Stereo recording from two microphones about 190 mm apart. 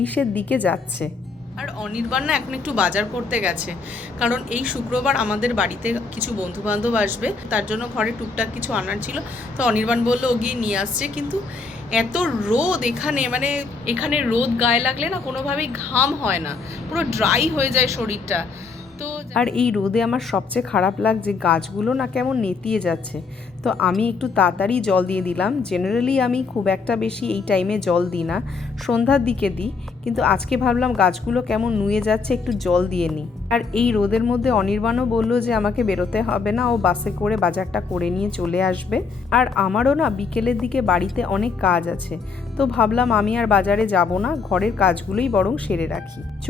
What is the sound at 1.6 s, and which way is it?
A woman's voice, 5° right (ahead or behind).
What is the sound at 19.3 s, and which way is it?
A woman's voice, 5° left (ahead or behind).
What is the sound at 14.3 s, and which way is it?
Speech, 30° left (ahead or behind).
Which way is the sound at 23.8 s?
5° right (ahead or behind).